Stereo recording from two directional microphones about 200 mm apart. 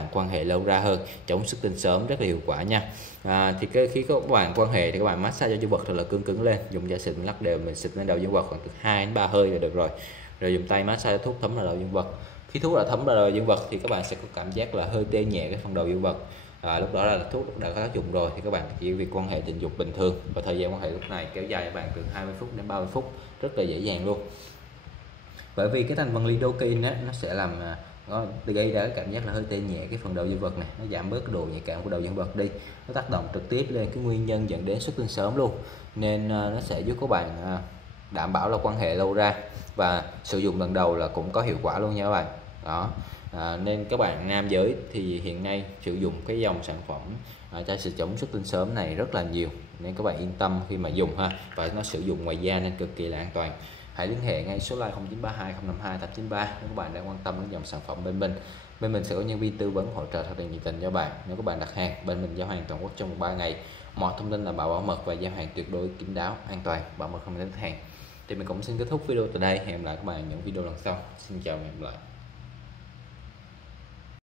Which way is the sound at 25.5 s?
20° right (ahead or behind).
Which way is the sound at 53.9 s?
15° right (ahead or behind).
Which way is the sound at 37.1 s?
20° right (ahead or behind).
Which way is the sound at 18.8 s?
40° right (ahead or behind).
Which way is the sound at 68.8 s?
30° right (ahead or behind).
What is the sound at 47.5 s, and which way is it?
Speech, 25° right (ahead or behind).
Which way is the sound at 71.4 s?
35° right (ahead or behind).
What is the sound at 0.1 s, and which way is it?
Speech, 35° right (ahead or behind).